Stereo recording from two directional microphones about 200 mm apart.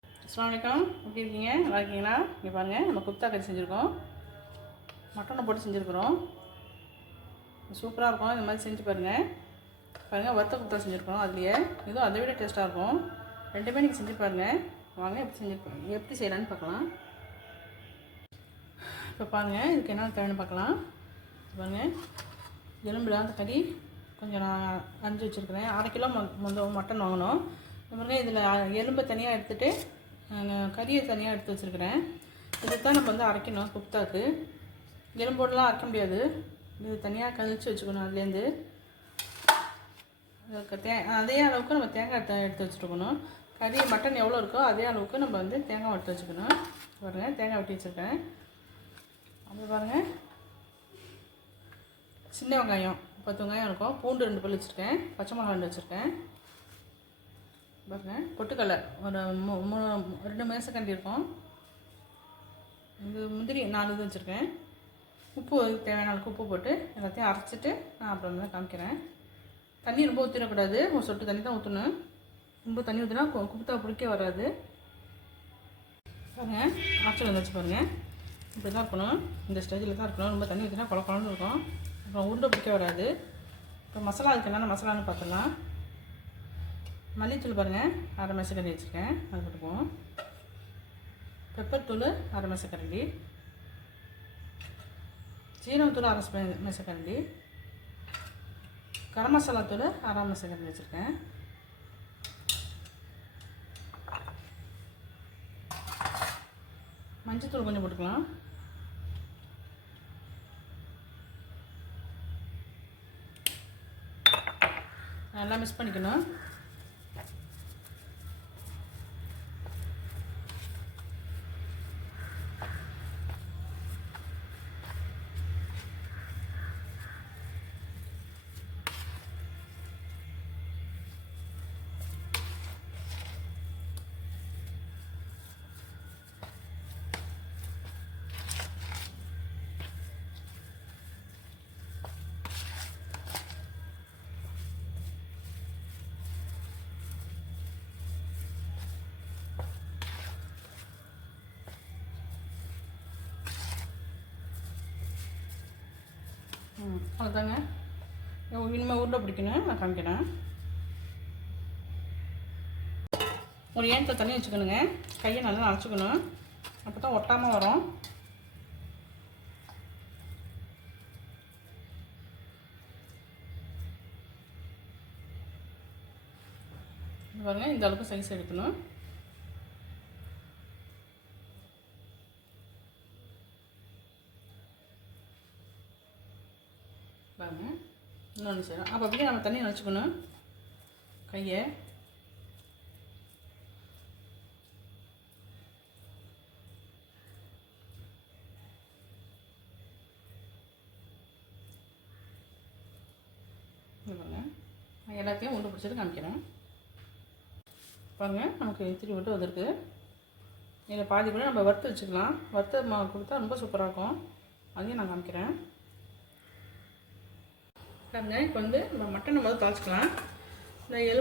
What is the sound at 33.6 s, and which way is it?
A woman's voice, 25° left (ahead or behind).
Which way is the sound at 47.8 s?
20° left (ahead or behind).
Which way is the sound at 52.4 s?
25° left (ahead or behind).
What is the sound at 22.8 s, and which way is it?
A woman's voice, 25° left (ahead or behind).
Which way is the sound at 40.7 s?
25° left (ahead or behind).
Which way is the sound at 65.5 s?
25° left (ahead or behind).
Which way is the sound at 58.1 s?
25° left (ahead or behind).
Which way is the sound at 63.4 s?
30° left (ahead or behind).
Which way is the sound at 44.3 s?
25° left (ahead or behind).